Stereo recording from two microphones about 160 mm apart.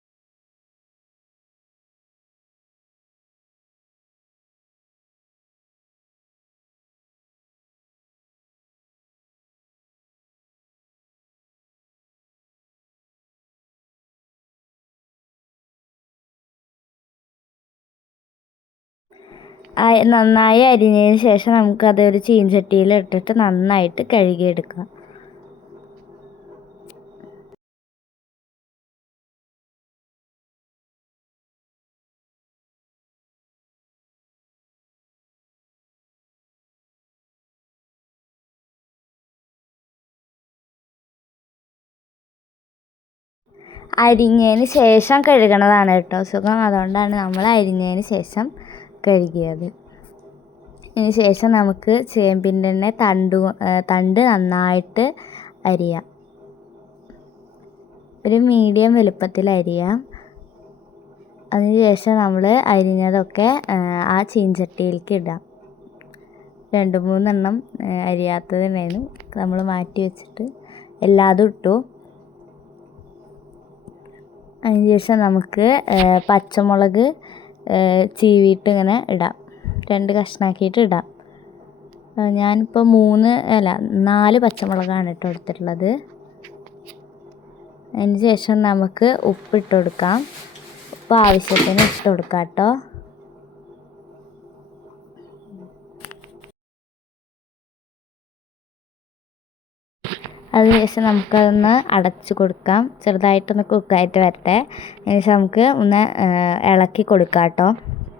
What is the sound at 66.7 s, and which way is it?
Speech, 35° left (ahead or behind).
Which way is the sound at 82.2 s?
30° left (ahead or behind).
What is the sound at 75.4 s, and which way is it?
Speech, 35° left (ahead or behind).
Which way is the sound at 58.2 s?
35° left (ahead or behind).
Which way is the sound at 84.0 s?
35° left (ahead or behind).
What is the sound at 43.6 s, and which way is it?
A woman's voice, 30° left (ahead or behind).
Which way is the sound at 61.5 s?
30° left (ahead or behind).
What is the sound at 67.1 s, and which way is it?
Speech, 20° left (ahead or behind).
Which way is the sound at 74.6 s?
35° left (ahead or behind).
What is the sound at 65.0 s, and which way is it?
Speech, 30° left (ahead or behind).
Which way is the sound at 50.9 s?
35° left (ahead or behind).